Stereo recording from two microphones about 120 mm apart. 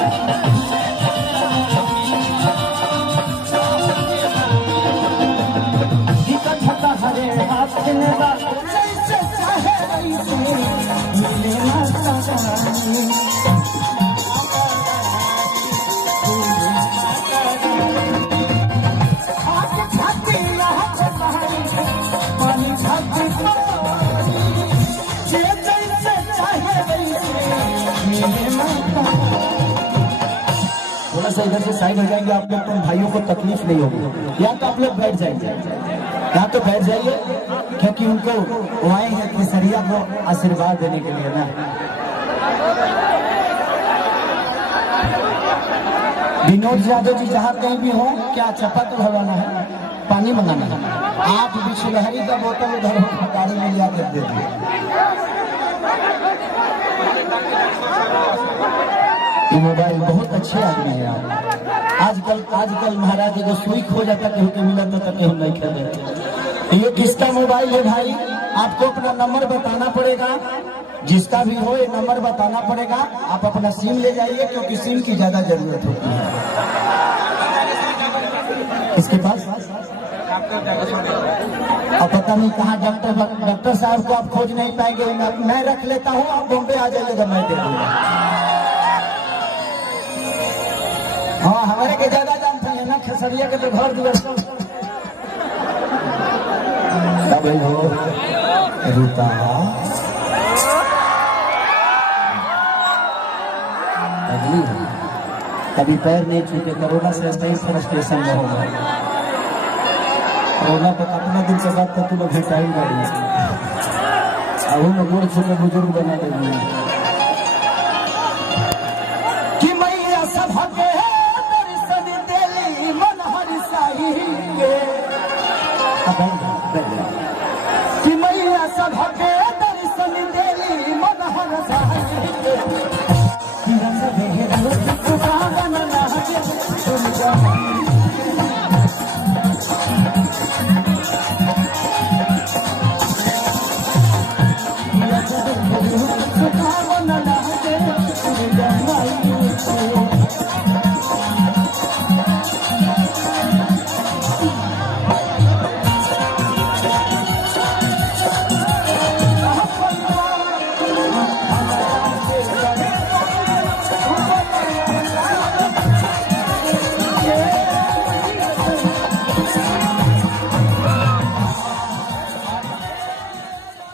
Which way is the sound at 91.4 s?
25° right (ahead or behind).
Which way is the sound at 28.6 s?
25° right (ahead or behind).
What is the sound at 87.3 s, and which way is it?
Speech, 25° right (ahead or behind).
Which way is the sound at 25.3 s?
25° left (ahead or behind).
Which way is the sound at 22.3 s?
45° right (ahead or behind).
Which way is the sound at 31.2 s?
25° right (ahead or behind).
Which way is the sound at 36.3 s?
25° left (ahead or behind).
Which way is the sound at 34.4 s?
25° left (ahead or behind).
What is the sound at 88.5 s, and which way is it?
Music, 30° right (ahead or behind).